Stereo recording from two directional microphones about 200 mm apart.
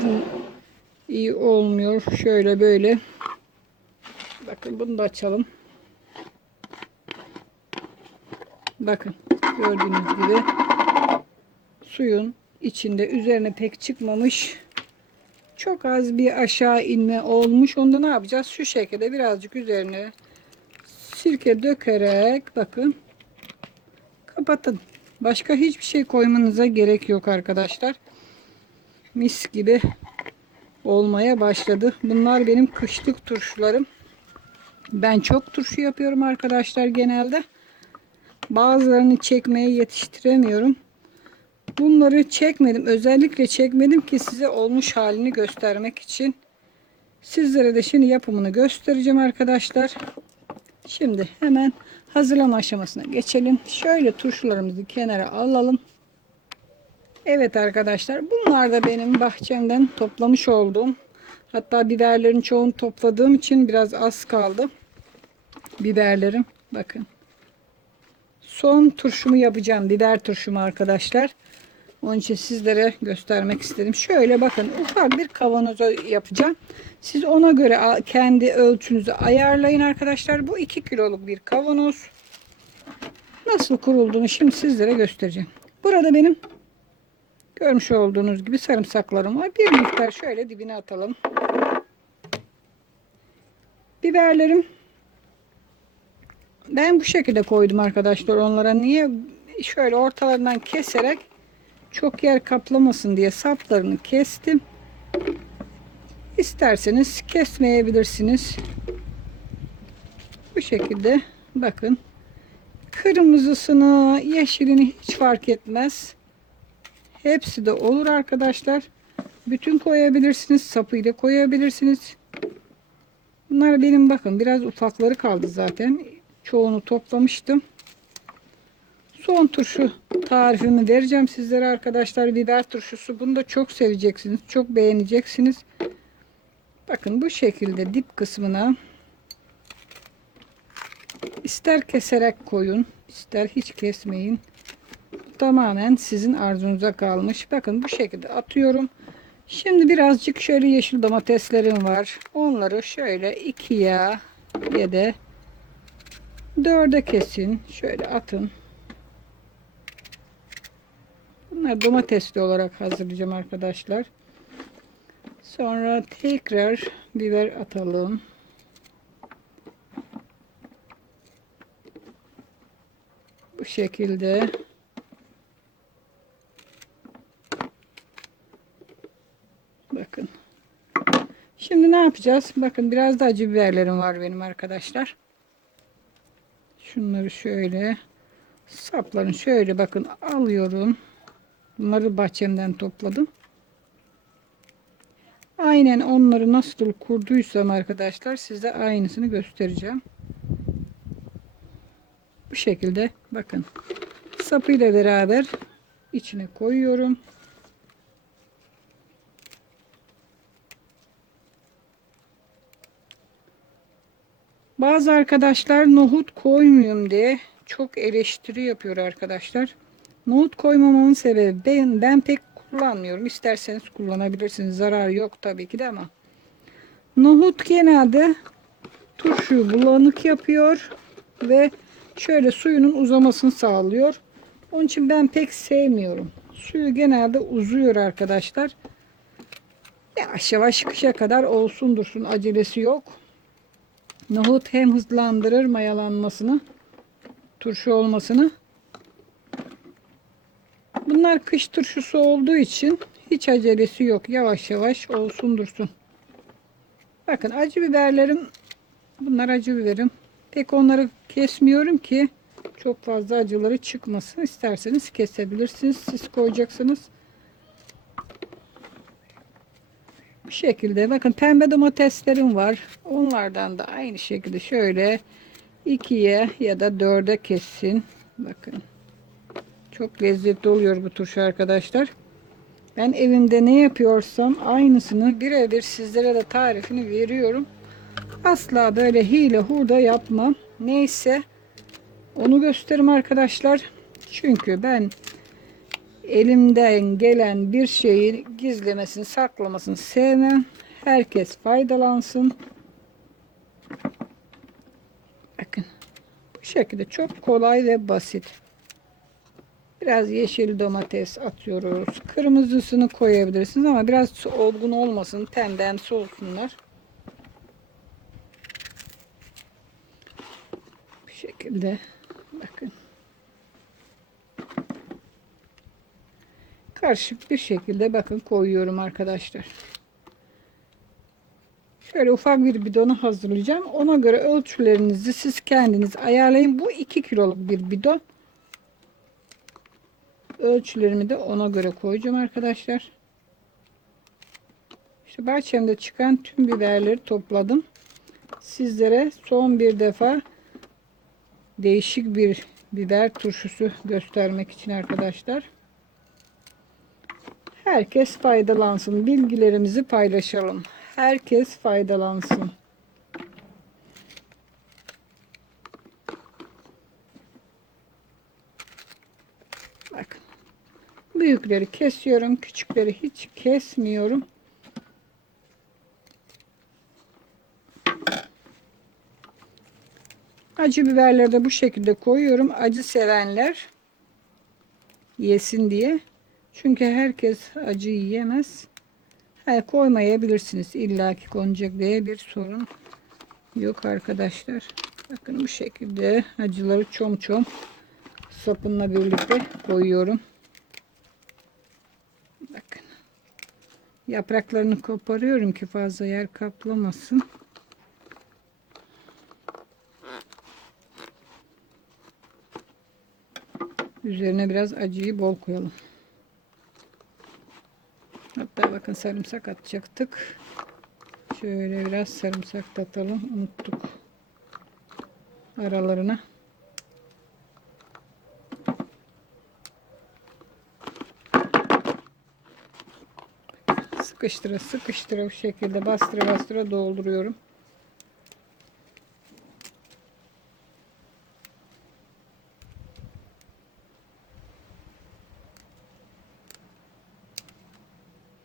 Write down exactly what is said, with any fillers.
iyi olmuyor. Şöyle böyle. Bakın bunu da açalım. Bakın gördüğünüz gibi suyun içinde, üzerine pek çıkmamış. Çok az bir aşağı inme olmuş. Onda ne yapacağız? Şu şekilde birazcık üzerine sirke dökerek bakın kapatın. Başka hiçbir şey koymanıza gerek yok arkadaşlar. Mis gibi olmaya başladı. Bunlar benim kışlık turşularım. Ben çok turşu yapıyorum arkadaşlar genelde. Bazılarını çekmeye yetiştiremiyorum. Bunları çekmedim. Özellikle çekmedim ki size olmuş halini göstermek için. Sizlere de şimdi yapımını göstereceğim arkadaşlar. Şimdi hemen hazırlama aşamasına geçelim. Şöyle turşularımızı kenara alalım. Evet arkadaşlar, bunlar da benim bahçemden toplamış olduğum, hatta biberlerin çoğunu topladığım için biraz az kaldı biberlerim. Bakın, son turşumu yapacağım, biber turşumu arkadaşlar. Onun için sizlere göstermek istedim. Şöyle bakın, ufak bir kavanoza yapacağım. Siz ona göre kendi ölçünüzü ayarlayın arkadaşlar. Bu iki kiloluk bir kavanoz. Nasıl kurulduğunu şimdi sizlere göstereceğim. Burada benim görmüş olduğunuz gibi sarımsaklarım var. Bir miktar şöyle dibine atalım. Biberlerim ben bu şekilde koydum arkadaşlar onlara. Niye? Şöyle ortalarından keserek çok yer kaplamasın diye saplarını kestim. İsterseniz kesmeyebilirsiniz. Bu şekilde bakın. Kırmızısını, yeşilini hiç fark etmez. Hepsi de olur arkadaşlar. Bütün koyabilirsiniz. Sapıyla koyabilirsiniz. Bunlar benim bakın biraz ufakları kaldı zaten. Çoğunu toplamıştım. Son turşu tarifimi vereceğim sizlere arkadaşlar. Biber turşusu. Bunu da çok seveceksiniz. Çok beğeneceksiniz. Bakın bu şekilde dip kısmına ister keserek koyun, ister hiç kesmeyin. Tamamen sizin arzunuza kalmış. Bakın bu şekilde atıyorum. Şimdi birazcık şöyle yeşil domateslerim var. Onları şöyle ikiye ya da dörde kesin. Şöyle atın. Bunlar domatesli olarak hazırlayacağım arkadaşlar. Sonra tekrar biber atalım. Bu şekilde. Bakın. Şimdi ne yapacağız? Bakın biraz da acı biberlerim var benim arkadaşlar. Şunları şöyle saplarını şöyle bakın alıyorum. Bunları bahçemden topladım. Aynen onları nasıl kurduysam arkadaşlar size aynısını göstereceğim. Bu şekilde bakın. Sapıyla beraber içine koyuyorum. Bazı arkadaşlar nohut koymuyorum diye çok eleştiri yapıyor arkadaşlar. Nohut koymamamın sebebi ben, ben pek kullanmıyorum. İsterseniz kullanabilirsiniz. Zarar yok tabii ki de ama. Nohut genelde turşuyu bulanık yapıyor ve şöyle suyunun uzamasını sağlıyor. Onun için ben pek sevmiyorum. Suyu genelde uzuyor arkadaşlar. Yavaş yavaş kışa kadar olsun dursun, acelesi yok. Nohut hem hızlandırır mayalanmasını, turşu olmasını. Bunlar kış turşusu olduğu için hiç acelesi yok. Yavaş yavaş olsun dursun. Bakın acı biberlerim, bunlar acı biberim. Pek onları kesmiyorum ki çok fazla acıları çıkmasın. İsterseniz kesebilirsiniz. Siz koyacaksınız. Bu şekilde bakın pembe domateslerim var. Onlardan da aynı şekilde şöyle ikiye ya da dörde kessin. Bakın. Çok lezzetli oluyor bu turşu arkadaşlar. Ben evimde ne yapıyorsam aynısını birebir sizlere de tarifini veriyorum. Asla böyle hile hurda yapmam. Neyse onu gösteririm arkadaşlar. Çünkü ben elimden gelen bir şeyi gizlemesini, saklamasını sevmem. Herkes faydalansın. Bakın. Bu şekilde çok kolay ve basit. Biraz yeşil domates atıyoruz. Kırmızısını koyabilirsiniz ama biraz olgun olmasın. Pembemsi olsunlar. Bu şekilde. Bakın. Karışık bir şekilde bakın koyuyorum arkadaşlar. Şöyle ufak bir bidonu hazırlayacağım. Ona göre ölçülerinizi siz kendiniz ayarlayın. Bu iki kiloluk bir bidon. Ölçülerimi de ona göre koyacağım arkadaşlar. İşte bahçemde çıkan tüm biberleri topladım. Sizlere son bir defa değişik bir biber turşusu göstermek için arkadaşlar. Herkes faydalansın. Bilgilerimizi paylaşalım. Herkes faydalansın. Bakın. Büyükleri kesiyorum. Küçükleri hiç kesmiyorum. Acı biberleri de bu şekilde koyuyorum. Acı sevenler yesin diye. Çünkü herkes acı yiyemez. Ha, koymayabilirsiniz. İlla ki konacak diye bir sorun yok arkadaşlar. Bakın bu şekilde acıları çom çom sapınla birlikte koyuyorum. Bakın. Yapraklarını koparıyorum ki fazla yer kaplamasın. Üzerine biraz acıyı bol koyalım. Hatta bakın sarımsak atacaktık. Şöyle biraz sarımsak da atalım. Unuttuk. Aralarına. Sıkıştıra sıkıştıra bu şekilde bastıra bastıra dolduruyorum.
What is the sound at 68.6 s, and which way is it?
Speech, 50° right (ahead or behind).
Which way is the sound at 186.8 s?
50° right (ahead or behind).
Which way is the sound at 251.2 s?
50° right (ahead or behind).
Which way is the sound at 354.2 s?
45° right (ahead or behind).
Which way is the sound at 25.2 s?
50° right (ahead or behind).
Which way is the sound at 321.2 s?
40° right (ahead or behind).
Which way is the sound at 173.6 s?
45° right (ahead or behind).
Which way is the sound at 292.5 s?
45° right (ahead or behind).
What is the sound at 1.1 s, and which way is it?
Speech, 45° right (ahead or behind).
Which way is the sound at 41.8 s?
50° right (ahead or behind).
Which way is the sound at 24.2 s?
60° right (ahead or behind).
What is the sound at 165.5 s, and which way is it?
Speech, 45° right (ahead or behind).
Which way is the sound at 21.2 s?
50° right (ahead or behind).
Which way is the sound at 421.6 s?
45° right (ahead or behind).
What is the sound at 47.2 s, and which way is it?
Speech, 55° right (ahead or behind).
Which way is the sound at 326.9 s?
45° right (ahead or behind).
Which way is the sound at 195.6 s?
50° right (ahead or behind).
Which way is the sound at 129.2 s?
45° right (ahead or behind).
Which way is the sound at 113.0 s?
50° right (ahead or behind).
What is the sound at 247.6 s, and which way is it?
Speech, 50° right (ahead or behind).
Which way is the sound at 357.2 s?
50° right (ahead or behind).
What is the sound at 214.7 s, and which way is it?
Speech, 50° right (ahead or behind).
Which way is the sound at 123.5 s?
50° right (ahead or behind).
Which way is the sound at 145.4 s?
45° right (ahead or behind).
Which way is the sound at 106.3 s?
50° right (ahead or behind).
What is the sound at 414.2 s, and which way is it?
Speech, 45° right (ahead or behind).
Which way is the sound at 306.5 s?
45° right (ahead or behind).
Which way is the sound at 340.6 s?
40° right (ahead or behind).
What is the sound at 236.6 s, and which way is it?
Speech, 45° right (ahead or behind).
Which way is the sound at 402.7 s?
50° right (ahead or behind).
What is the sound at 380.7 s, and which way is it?
Speech, 50° right (ahead or behind).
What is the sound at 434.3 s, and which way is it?
Speech, 55° right (ahead or behind).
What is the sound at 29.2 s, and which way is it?
Speech, 55° right (ahead or behind).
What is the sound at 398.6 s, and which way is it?
Speech, 45° right (ahead or behind).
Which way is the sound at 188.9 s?
50° right (ahead or behind).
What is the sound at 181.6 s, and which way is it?
Speech, 45° right (ahead or behind).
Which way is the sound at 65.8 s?
50° right (ahead or behind).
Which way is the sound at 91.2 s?
5° right (ahead or behind).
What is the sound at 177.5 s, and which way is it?
Typing, 5° left (ahead or behind).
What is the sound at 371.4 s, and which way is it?
Speech, 45° right (ahead or behind).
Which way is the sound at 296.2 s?
50° right (ahead or behind).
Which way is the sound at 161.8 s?
50° right (ahead or behind).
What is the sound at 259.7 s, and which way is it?
Speech, 50° right (ahead or behind).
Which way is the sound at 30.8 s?
55° right (ahead or behind).